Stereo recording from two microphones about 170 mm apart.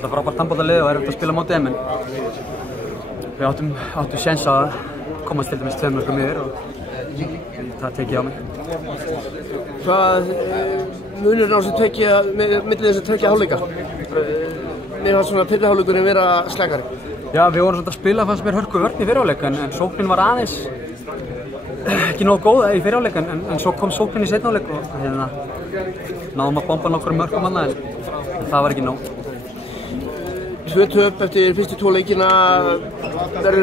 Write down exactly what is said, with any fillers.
Það er frábært handboltalið og erfitt að spila mótið þeim, en við áttum, áttum séns að komast til dæmis tveim mörkum yfir og það tek ég á mig. Hvað munurinn á þessu tveikja, milli þessu tveikja hálfleika? Mér fannst svona fyrri hálfleikurinn vera slækari. Já, við vorum svona að spila fannst mér hörku vörn í fyrri hálfleik, en, en sóknin var aðeins ekki nógu góð í fyrri hálfleik, en, en svo kom sóknin í seinni hálfleik og hérna náðum að bomba nokkrum mörkum annað, en það var ekki nóg. Tvö töp eftir fyrstu tvo leikina.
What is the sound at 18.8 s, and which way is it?
Speech, 10° left (ahead or behind).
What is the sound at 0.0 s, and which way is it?
A man's voice, 10° left (ahead or behind).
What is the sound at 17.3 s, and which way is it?
Speech, 15° left (ahead or behind).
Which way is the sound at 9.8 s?
35° left (ahead or behind).